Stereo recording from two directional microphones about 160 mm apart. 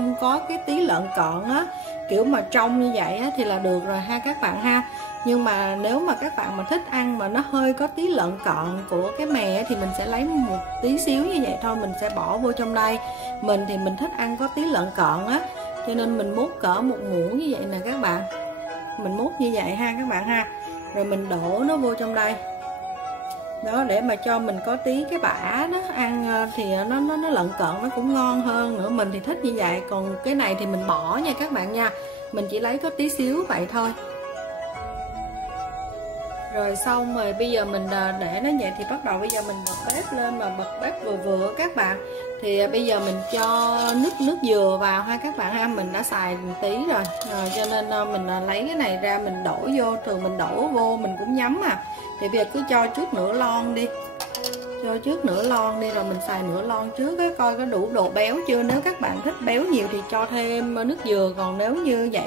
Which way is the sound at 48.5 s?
60° right (ahead or behind).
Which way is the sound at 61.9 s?
50° right (ahead or behind).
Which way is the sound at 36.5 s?
40° right (ahead or behind).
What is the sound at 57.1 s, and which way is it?
A woman's voice, 55° right (ahead or behind).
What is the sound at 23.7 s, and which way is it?
Speech, 40° right (ahead or behind).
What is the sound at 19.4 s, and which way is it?
A woman's voice, 45° right (ahead or behind).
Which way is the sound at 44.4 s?
40° right (ahead or behind).